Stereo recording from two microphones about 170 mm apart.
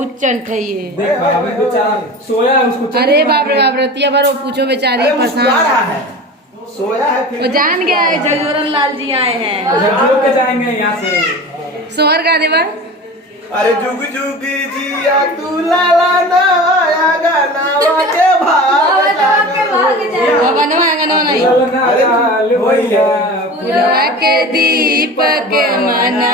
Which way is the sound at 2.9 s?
70° right (ahead or behind).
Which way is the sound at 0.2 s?
45° right (ahead or behind).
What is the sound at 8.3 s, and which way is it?
A woman's voice, 35° right (ahead or behind).